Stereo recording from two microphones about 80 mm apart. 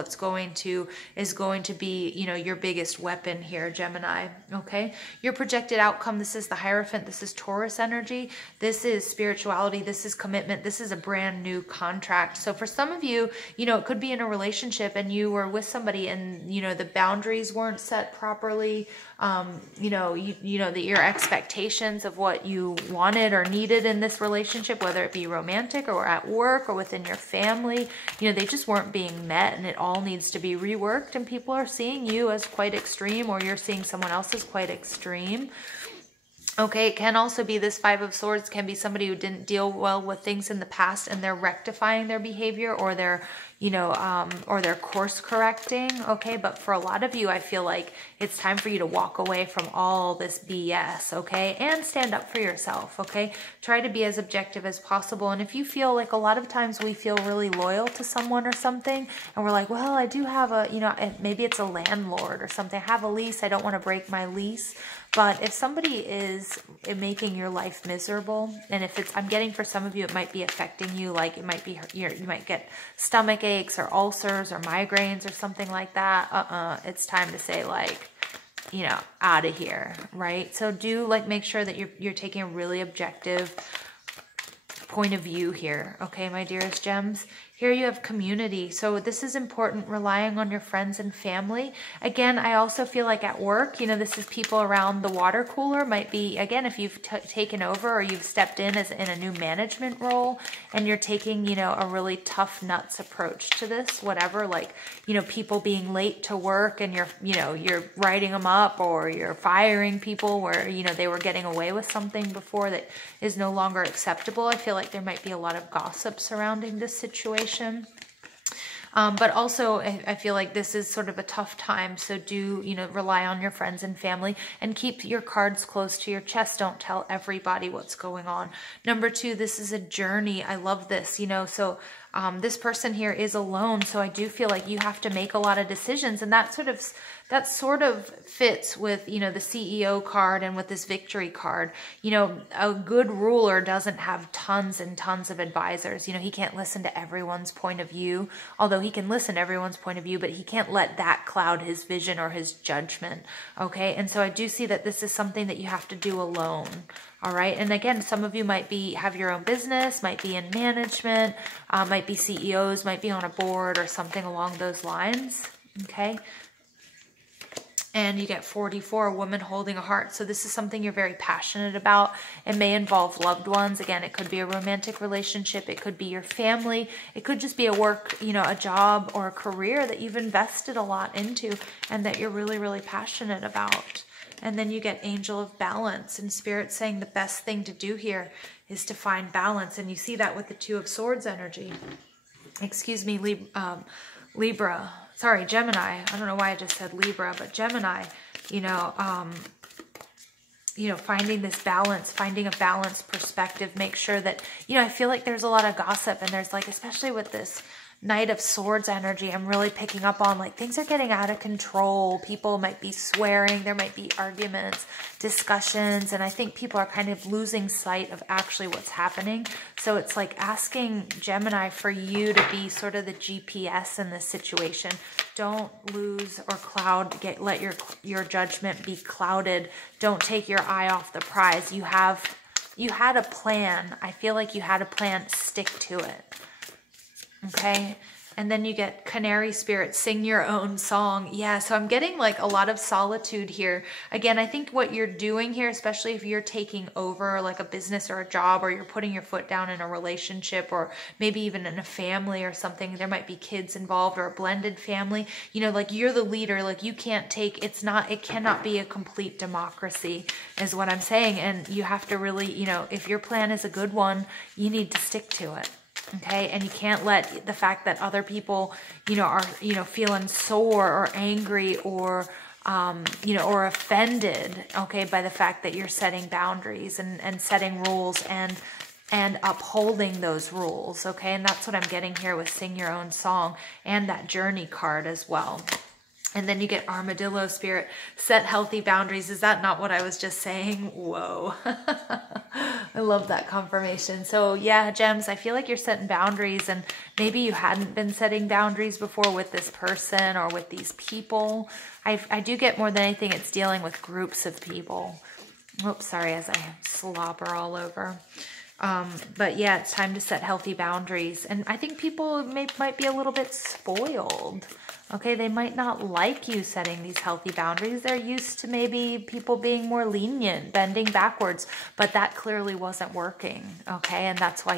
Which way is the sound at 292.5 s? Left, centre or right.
Left.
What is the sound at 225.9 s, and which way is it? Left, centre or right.
Speech, centre.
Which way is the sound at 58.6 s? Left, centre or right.
Right.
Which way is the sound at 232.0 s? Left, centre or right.
Right.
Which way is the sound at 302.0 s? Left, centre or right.
Right.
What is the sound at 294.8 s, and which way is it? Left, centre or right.
A woman's voice, centre.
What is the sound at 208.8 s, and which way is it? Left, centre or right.
Speech, right.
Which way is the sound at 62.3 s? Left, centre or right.
Right.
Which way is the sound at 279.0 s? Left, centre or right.
Right.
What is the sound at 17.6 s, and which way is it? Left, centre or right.
A woman's voice, left.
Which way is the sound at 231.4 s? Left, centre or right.
Right.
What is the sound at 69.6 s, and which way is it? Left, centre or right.
Speech, right.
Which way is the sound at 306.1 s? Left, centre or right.
Right.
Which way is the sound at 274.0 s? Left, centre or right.
Centre.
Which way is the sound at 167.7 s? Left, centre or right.
Centre.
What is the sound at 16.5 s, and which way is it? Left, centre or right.
Speech, centre.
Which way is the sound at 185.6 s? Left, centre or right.
Centre.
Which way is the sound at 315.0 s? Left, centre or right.
Right.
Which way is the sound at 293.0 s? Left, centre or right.
Left.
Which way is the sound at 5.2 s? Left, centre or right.
Centre.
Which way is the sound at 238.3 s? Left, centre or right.
Centre.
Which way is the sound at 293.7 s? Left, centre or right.
Left.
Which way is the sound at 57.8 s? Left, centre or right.
Centre.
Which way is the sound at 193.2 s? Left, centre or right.
Centre.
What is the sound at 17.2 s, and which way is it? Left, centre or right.
Speech, centre.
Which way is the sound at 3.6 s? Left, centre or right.
Right.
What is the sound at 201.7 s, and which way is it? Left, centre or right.
Speech, right.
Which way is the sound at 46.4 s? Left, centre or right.
Right.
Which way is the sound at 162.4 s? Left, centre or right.
Right.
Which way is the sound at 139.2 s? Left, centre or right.
Centre.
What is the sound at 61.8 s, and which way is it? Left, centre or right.
Speech, centre.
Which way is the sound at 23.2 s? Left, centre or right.
Right.